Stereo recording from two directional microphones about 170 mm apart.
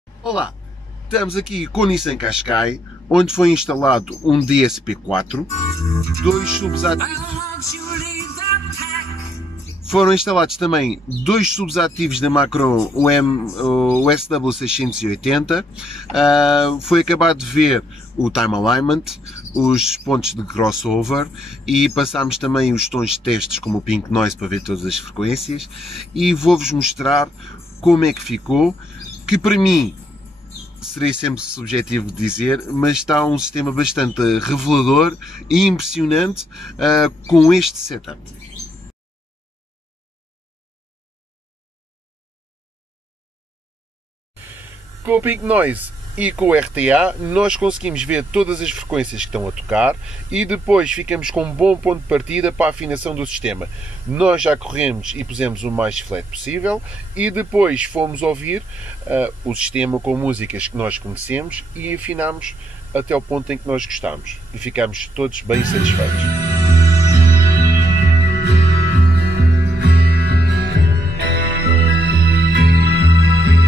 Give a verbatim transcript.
Olá, estamos aqui com o Nissan Qashqai, onde foi instalado um D S P quatro, dois subs ativos. Foram instalados também dois subs ativos da Macron, o, M, o S W seiscentos e oitenta, uh, foi acabado de ver o Time Alignment, os pontos de crossover e passámos também os tons de testes como o Pink Noise para ver todas as frequências e vou-vos mostrar como é que ficou, que para mim serei sempre subjetivo de dizer, mas está um sistema bastante revelador e impressionante uh, com este setup. Com o Pink Noise e com o R T A nós conseguimos ver todas as frequências que estão a tocar e depois ficamos com um bom ponto de partida para a afinação do sistema. Nós já corremos e pusemos o mais flat possível e depois fomos ouvir uh, o sistema com músicas que nós conhecemos e afinámos até o ponto em que nós gostamos e ficámos todos bem satisfeitos.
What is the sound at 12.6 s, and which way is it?
Speech, 15° left (ahead or behind).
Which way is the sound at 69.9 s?
65° right (ahead or behind).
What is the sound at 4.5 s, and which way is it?
Speech, 5° right (ahead or behind).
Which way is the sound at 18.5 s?
Centre (ahead or behind).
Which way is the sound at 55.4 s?
5° right (ahead or behind).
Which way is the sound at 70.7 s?
75° right (ahead or behind).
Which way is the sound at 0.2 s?
5° right (ahead or behind).